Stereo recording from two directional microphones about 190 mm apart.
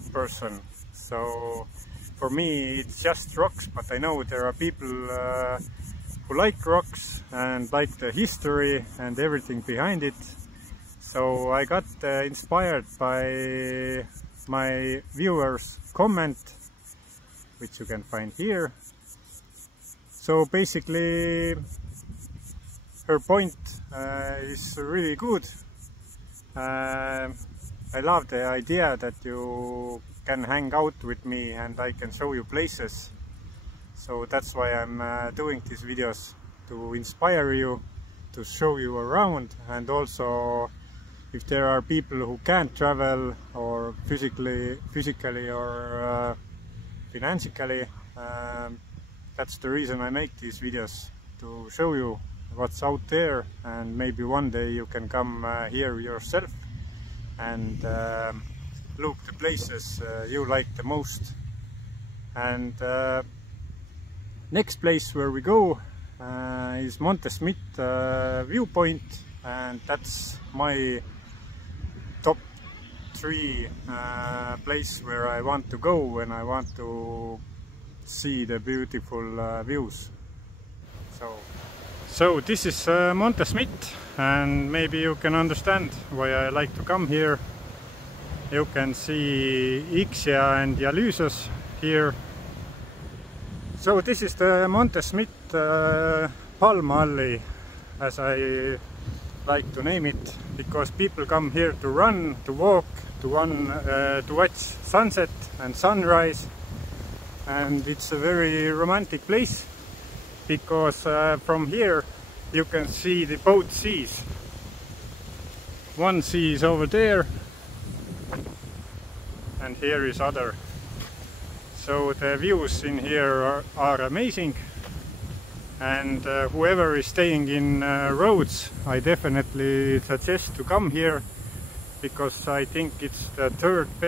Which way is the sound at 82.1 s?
5° right (ahead or behind).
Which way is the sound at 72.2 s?
15° right (ahead or behind).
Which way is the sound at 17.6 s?
15° right (ahead or behind).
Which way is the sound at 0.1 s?
15° right (ahead or behind).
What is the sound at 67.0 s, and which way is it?
Speech, 15° right (ahead or behind).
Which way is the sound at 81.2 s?
15° right (ahead or behind).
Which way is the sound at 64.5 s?
20° right (ahead or behind).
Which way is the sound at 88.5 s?
5° right (ahead or behind).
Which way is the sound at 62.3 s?
20° right (ahead or behind).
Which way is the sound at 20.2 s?
15° right (ahead or behind).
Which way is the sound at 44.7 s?
20° right (ahead or behind).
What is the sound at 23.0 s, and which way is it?
Speech, 15° right (ahead or behind).